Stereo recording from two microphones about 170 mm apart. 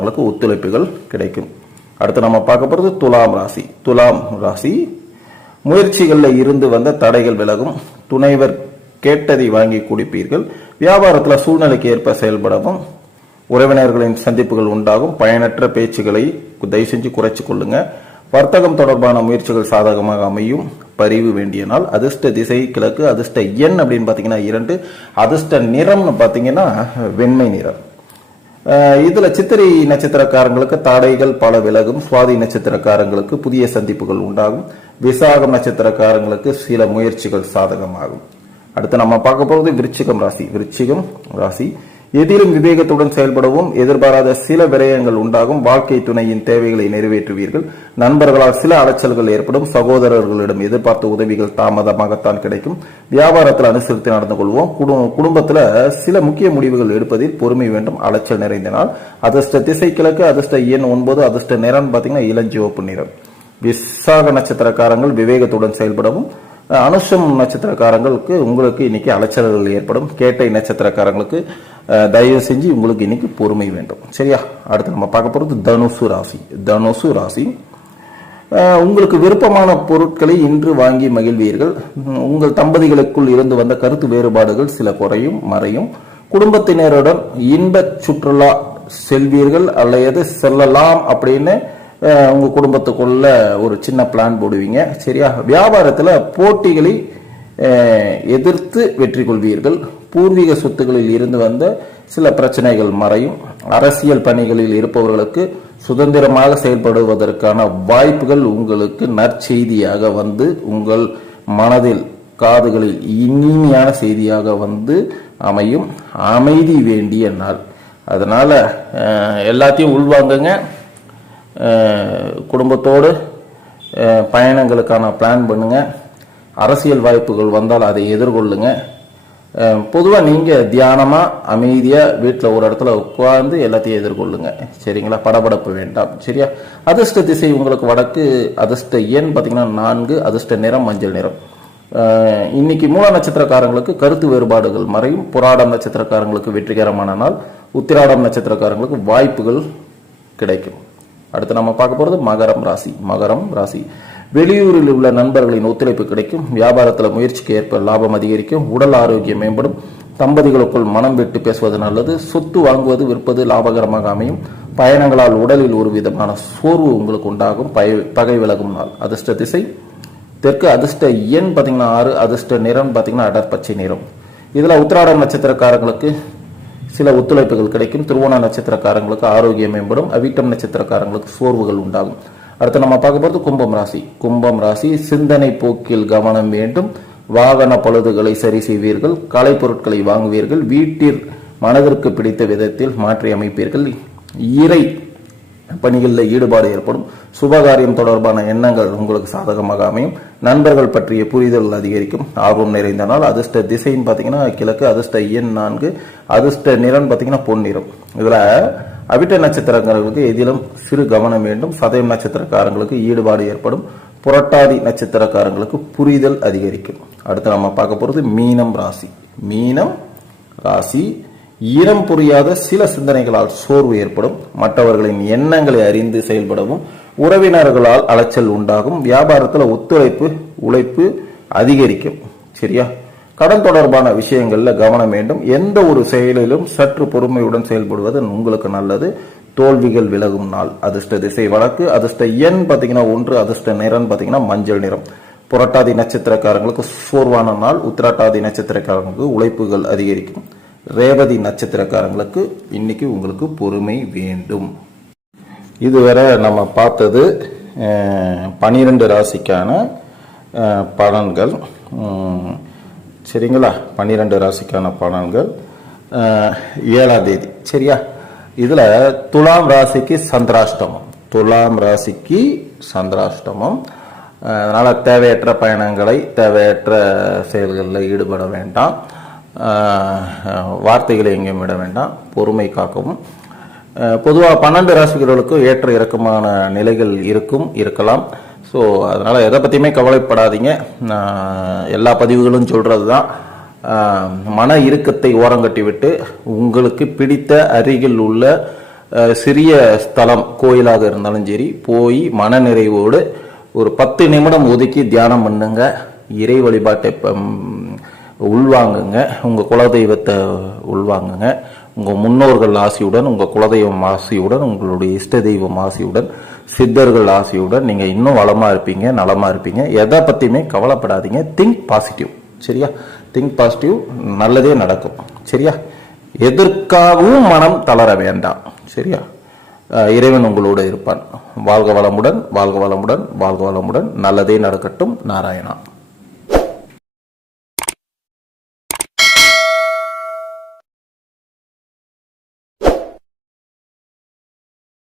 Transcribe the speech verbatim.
உங்களுக்கு ஒத்துழைப்புகள் கிடைக்கும். அடுத்து நம்ம பார்க்க போறது துலாம் ராசி. துலாம் ராசி முயற்சிகளில் இருந்து வந்த தடைகள் விலகும். துணைவர் கேட்டதை வாங்கி குடிப்பீர்கள். வியாபாரத்தில் சூழ்நிலைக்கு ஏற்ப செயல்படவும். உறவினர்களின் சந்திப்புகள் உண்டாகும். பயனற்ற பேச்சுகளை தயவு செஞ்சு குறைச்சு கொள்ளுங்க. வர்த்தகம் தொடர்பான முயற்சிகள் சாதகமாக அமையும். பரிவு வேண்டிய நாள். அதிர்ஷ்ட திசை கிழக்கு. அதிர்ஷ்ட எண் அப்படின்னு பார்த்தீங்கன்னா இரண்டு. அதிர்ஷ்ட நிறம்னு பார்த்தீங்கன்னா வெண்மை நிறம். இதுல சித்திரை நட்சத்திரக்காரங்களுக்கு தடைகள் பல விலகும். சுவாதி நட்சத்திரக்காரங்களுக்கு புதிய சந்திப்புகள் உண்டாகும். விசாகம் நட்சத்திரக்காரங்களுக்கு சில முயற்சிகள் சாதகமாகும். அடுத்து நம்ம பார்க்க போறது விருச்சிகம் ராசி. விருச்சிகம் ராசி எதிலும் விவேகத்துடன் செயல்படவும். எதிர்பாராத சில விரயங்கள் உண்டாகும். வாழ்க்கை துணையின் தேவைகளை நிறைவேற்றுவீர்கள். நண்பர்களால் சில அலைச்சல்கள் ஏற்படும். சகோதரர்களிடம் எதிர்பார்த்த உதவிகள் தாமதமாகத்தான் கிடைக்கும். வியாபாரத்தில் அனுசரித்து நடந்து கொள்வோம். குடும்பத்தில் சில முக்கிய முடிவுகள் எடுப்பதில் பொறுமை வேண்டும். அலைச்சல் நிறைந்த நாள். அதிர்ஷ்ட திசை கிழக்கு. அதிர்ஷ்ட எண் ஒன்பது. அதிர்ஷ்ட நிறம் பார்த்தீங்கன்னா இளஞ்சிவப்பு நிறம். விசாக நட்சத்திரக்காரங்கள் விவேகத்துடன் செயல்படவும். அனுஷம் நட்சத்திரக்காரங்களுக்கு உங்களுக்கு இன்னைக்கு அலைச்சல்கள் ஏற்படும். கேட்டை நட்சத்திரக்காரங்களுக்கு தயவு செஞ்சு உங்களுக்கு இன்னைக்கு பொறுமை வேண்டும். சரியா? அடுத்து நம்ம பார்க்க போறது தனுசு ராசி. தனுசு ராசி உங்களுக்கு விருப்பமான பொருட்களை இன்று வாங்கி மகிழ்வீர்கள். உங்கள் தம்பதிகளுக்குள் இருந்து வந்த கருத்து வேறுபாடுகள் சில குறையும் மறையும். குடும்பத்தினருடன் இன்ப சுற்றுலா செல்வீர்கள் அல்லது செல்லலாம் அப்படின்னு உங்க குடும்பத்துக்குள்ள ஒரு சின்ன பிளான் போடுவீங்க. சரியா? வியாபாரத்துல போட்டிகளை எதிர்த்து வெற்றி கொள்வீர்கள். பூர்வீக சொத்துக்களில் இருந்து வந்த சில பிரச்சனைகள் மறையும். அரசியல் பணிகளில் இருப்பவர்களுக்கு சுதந்திரமாக செயல்படுவதற்கான வாய்ப்புகள் உங்களுக்கு நற்செய்தியாக வந்து உங்கள் மனதில் காதுகளில் இனிமையான செய்தியாக வந்து அமையும். அமைதி வேண்டிய நாள். அதனால எல்லாத்தையும் உள்வாங்குங்க. குடும்பத்தோடு பயணங்களுக்கான பிளான் பண்ணுங்க. அரசியல் வாய்ப்புகள் வந்தால் அதை எதிர்கொள்ளுங்க. பொதுவாக நீங்கள் தியானமாக அமைதியாக வீட்டில் ஒரு இடத்துல உட்கார்ந்து எல்லாத்தையும் எதிர்கொள்ளுங்க. சரிங்களா? படபடப்பு வேண்டாம். சரியா? அதிர்ஷ்ட திசை உங்களுக்கு வடக்கு. அதிர்ஷ்ட எண் பார்த்தீங்கன்னா நான்கு. அதிர்ஷ்ட நிறம் மஞ்சள் நிறம். இன்னைக்கு மூல நட்சத்திரக்காரங்களுக்கு கருத்து வேறுபாடுகள் மறையும். புராடம் நட்சத்திரக்காரங்களுக்கு வெற்றிகரமான நாள். உத்திராடம் நட்சத்திரக்காரங்களுக்கு வாய்ப்புகள் கிடைக்கும். அடுத்து நம்ம பார்க்க போறது மகரம் ராசி. மகரம் ராசி வெளியூரில் உள்ள நண்பர்களின் ஒத்துழைப்பு கிடைக்கும். வியாபாரத்தில் முயற்சிக்கு ஏற்ப லாபம் அதிகரிக்கும். உடல் ஆரோக்கியம் மேம்படும். தம்பதிகளுக்குள் மனம் விட்டு பேசுவது நல்லது. சொத்து வாங்குவது விற்பது லாபகரமாக அமையும். பயணங்களால் உடலில் ஒரு விதமான சோர்வு உங்களுக்கு உண்டாகும். பகை விலகும் நாள். அதிர்ஷ்ட திசை தெற்கு. அதிர்ஷ்ட எண் பார்த்தீங்கன்னா ஆறு. அதிர்ஷ்ட நிறம் பார்த்தீங்கன்னா அடர் பச்சை நிறம். இதில் உத்திராடம் நட்சத்திரக்காரங்களுக்கு சில ஒத்துழைப்புகள் கிடைக்கும். திருவோண நட்சத்திரக்காரங்களுக்கு ஆரோக்கியம் மேம்படும். அவிட்டம் நட்சத்திரக்காரங்களுக்கு சோர்வுகள் உண்டாகும். அடுத்து நம்ம பார்க்க போகிறது கும்பம் ராசி. கும்பம் ராசி சிந்தனை போக்கில் கவனம் வேண்டும். வாகன பழுதுகளை சரி செய்வீர்கள். கலை பொருட்களை வாங்குவீர்கள். வீட்டில் மனதிற்கு பிடித்த விதத்தில் மாற்றி அமைப்பீர்கள். இறை பணிகளில் ஈடுபாடு ஏற்படும். சுபகாரியம் தொடர்பான எண்ணங்கள் உங்களுக்கு சாதகமாக அமையும். நண்பர்கள் பற்றிய புரிதல் அதிகரிக்கும். ஆர்வம் நிறைந்த நாள். அதிர்ஷ்ட திசைன்னு பார்த்தீங்கன்னா கிழக்கு. அதிர்ஷ்ட எண் நான்கு. அதிர்ஷ்ட நிறம் பார்த்தீங்கன்னா பொன்னிறம். இதில் அவிட்ட நட்சத்திரக்காரர்களுக்கு எதிலும் சிறு கவனம் வேண்டும். சதயம் நட்சத்திரக்காரங்களுக்கு ஈடுபாடு ஏற்படும். புரட்டாதி நட்சத்திரக்காரங்களுக்கு புரிதல் அதிகரிக்கும். அடுத்து நம்ம பார்க்க போகிறது மீனம் ராசி. மீனம் ராசி ஈரம் புரியாத சில சிந்தனைகளால் சோர்வு ஏற்படும். மற்றவர்களின் எண்ணங்களை அறிந்து செயல்படவும் உறவினர்களால் அலைச்சல் உண்டாகும். வியாபாரத்தில் ஒத்துழைப்பு உழைப்பு அதிகரிக்கும். சரியா? கடன் தொடர்பான விஷயங்கள்ல கவனம் வேண்டும். எந்த ஒரு செயலிலும் சற்று பொறுமையுடன் செயல்படுவது உங்களுக்கு நல்லது. தோல்விகள் விலகும் நாள். அதிர்ஷ்ட திசை வடக்கு. அதிர்ஷ்ட எண் பார்த்தீங்கன்னா ஒன்று. அதிர்ஷ்ட நிறம் பார்த்தீங்கன்னா மஞ்சள் நிறம். புரட்டாதி நட்சத்திரக்காரங்களுக்கு சோர்வான நாள். உத்திராட்டாதி நட்சத்திரக்காரங்களுக்கு உழைப்புகள் அதிகரிக்கும். ரேவதி நட்சத்திரக்காரங்களுக்கு இன்னைக்கு உங்களுக்கு பொறுமை வேண்டும். இதுவரை நம்ம பார்த்தது பனிரெண்டு ராசிக்கான பலன்கள். சரிங்களா? பன்னிரெண்டு ராசிக்கான பலன்கள் ஏழாம் தேதி. சரியா? இதுல துலாம் ராசிக்கு சந்திராஷ்டமம். துலாம் ராசிக்கு சந்திராஷ்டமம். அதனால தேவையற்ற பயணங்களை தேவையற்ற செயல்களில் ஈடுபட வேண்டாம். வார்த்தைகளை எங்கேயும் விட வேண்டாம். பொறுமை காக்கவும். பொதுவாக பன்னெண்டு ராசிகளுக்கு ஏற்ற இறக்கமான நிலைகள் இருக்கும் இருக்கலாம். ஸோ அதனால் எதை பற்றியுமே கவலைப்படாதீங்க. எல்லா பதிவுகளும் சொல்கிறது தான். மன இறுக்கத்தை ஓரங்கட்டி விட்டு உங்களுக்கு பிடித்த அருகில் உள்ள சிறிய ஸ்தலம் கோயிலாக இருந்தாலும் சரி போய் மன நிறைவோடு ஒரு பத்து நிமிடம் ஒதுக்கி தியானம் பண்ணுங்க. இறை வழிபாட்டை உள்வாங்குங்க. உங்கள் குலதெய்வத்தை உள்வாங்குங்க. உங்கள் முன்னோர்கள் ஆசையுடன், உங்கள் குலதெய்வம் ஆசையுடன், உங்களுடைய இஷ்ட தெய்வம் ஆசையுடன், சித்தர்கள் ஆசையுடன் நீங்கள் இன்னும் வளமாக இருப்பீங்க, நலமாக இருப்பீங்க. எதை பற்றியுமே கவலைப்படாதீங்க. Think positive. சரியா? Think positive. நல்லதே நடக்கும். சரியா? எதற்காகவும் மனம் தளர வேண்டாம். சரியா? இறைவன் உங்களோட இருப்பான். வாழ்க வளமுடன், வாழ்க வளமுடன், வாழ்க வளமுடன். நல்லதே நடக்கட்டும். நாராயணா.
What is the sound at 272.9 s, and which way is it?
Speech, 20° left (ahead or behind).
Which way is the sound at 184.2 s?
20° left (ahead or behind).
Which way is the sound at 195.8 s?
20° left (ahead or behind).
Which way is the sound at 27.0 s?
20° left (ahead or behind).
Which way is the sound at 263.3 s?
10° left (ahead or behind).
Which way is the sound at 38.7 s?
10° left (ahead or behind).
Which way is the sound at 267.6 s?
20° left (ahead or behind).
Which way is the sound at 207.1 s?
15° left (ahead or behind).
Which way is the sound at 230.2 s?
10° left (ahead or behind).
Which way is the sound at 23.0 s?
10° left (ahead or behind).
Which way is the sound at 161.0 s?
20° left (ahead or behind).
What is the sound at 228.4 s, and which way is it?
A man's voice, 15° left (ahead or behind).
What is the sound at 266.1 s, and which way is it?
Speech, 35° left (ahead or behind).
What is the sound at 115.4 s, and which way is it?
A man's voice, 25° left (ahead or behind).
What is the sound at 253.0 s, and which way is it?
Speech, 15° left (ahead or behind).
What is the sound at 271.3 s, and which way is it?
Speech, 45° left (ahead or behind).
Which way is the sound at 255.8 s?
15° left (ahead or behind).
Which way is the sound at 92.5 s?
20° left (ahead or behind).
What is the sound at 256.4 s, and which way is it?
Speech, 5° left (ahead or behind).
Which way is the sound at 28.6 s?
20° left (ahead or behind).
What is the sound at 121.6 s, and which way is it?
A man's voice, 10° left (ahead or behind).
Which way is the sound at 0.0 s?
10° left (ahead or behind).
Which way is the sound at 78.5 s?
20° left (ahead or behind).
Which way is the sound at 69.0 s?
15° left (ahead or behind).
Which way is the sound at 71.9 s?
10° left (ahead or behind).